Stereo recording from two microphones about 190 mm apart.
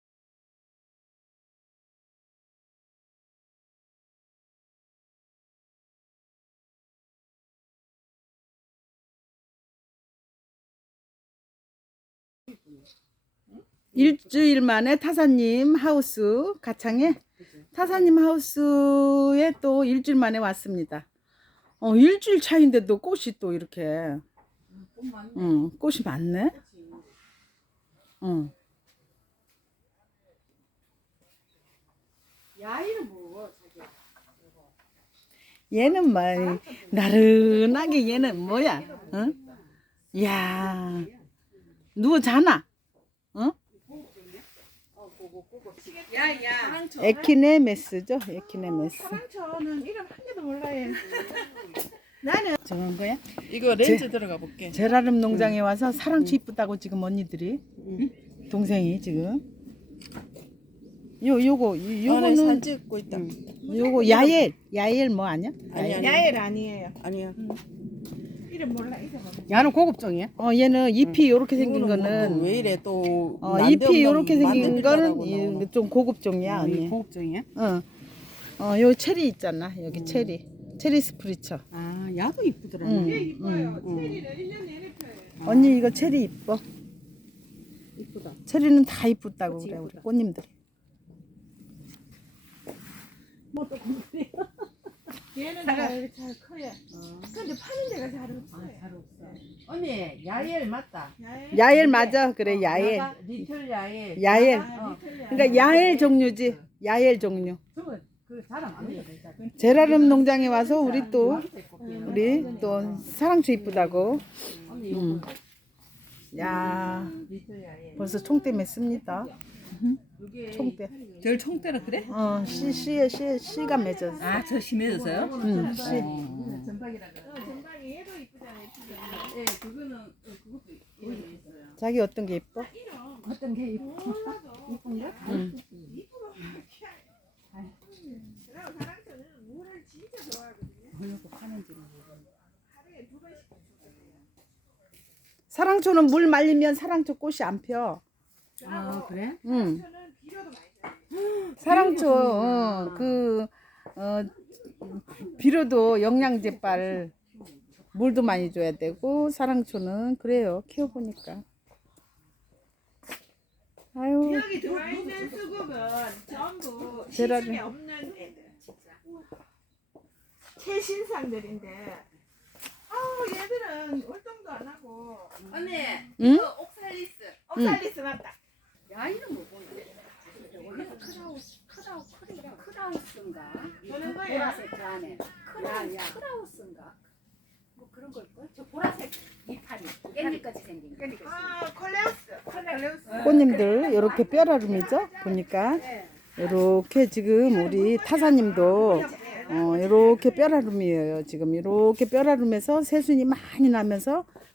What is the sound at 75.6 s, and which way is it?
Speech, 5° right (ahead or behind).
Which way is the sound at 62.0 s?
40° left (ahead or behind).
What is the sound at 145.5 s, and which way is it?
A woman's voice, centre (ahead or behind).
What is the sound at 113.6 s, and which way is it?
Speech, centre (ahead or behind).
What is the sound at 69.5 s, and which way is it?
Speech, 5° right (ahead or behind).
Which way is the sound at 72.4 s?
40° left (ahead or behind).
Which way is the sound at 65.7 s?
40° left (ahead or behind).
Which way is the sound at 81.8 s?
50° left (ahead or behind).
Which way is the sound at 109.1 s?
5° left (ahead or behind).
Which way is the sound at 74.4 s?
35° left (ahead or behind).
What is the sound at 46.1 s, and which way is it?
A woman's voice, 65° left (ahead or behind).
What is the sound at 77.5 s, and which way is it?
Speech, 5° right (ahead or behind).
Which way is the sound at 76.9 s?
45° left (ahead or behind).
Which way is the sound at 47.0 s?
Centre (ahead or behind).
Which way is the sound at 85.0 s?
10° right (ahead or behind).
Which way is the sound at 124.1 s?
55° left (ahead or behind).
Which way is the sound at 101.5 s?
5° left (ahead or behind).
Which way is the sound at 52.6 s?
40° left (ahead or behind).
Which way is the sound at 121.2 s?
50° left (ahead or behind).